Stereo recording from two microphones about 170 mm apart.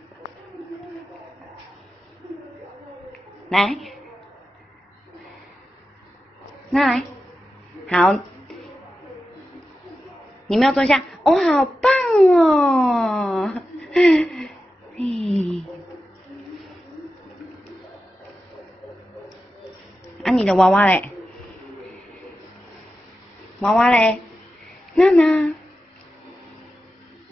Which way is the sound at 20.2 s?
Centre (ahead or behind).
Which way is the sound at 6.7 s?
Centre (ahead or behind).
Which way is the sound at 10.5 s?
Centre (ahead or behind).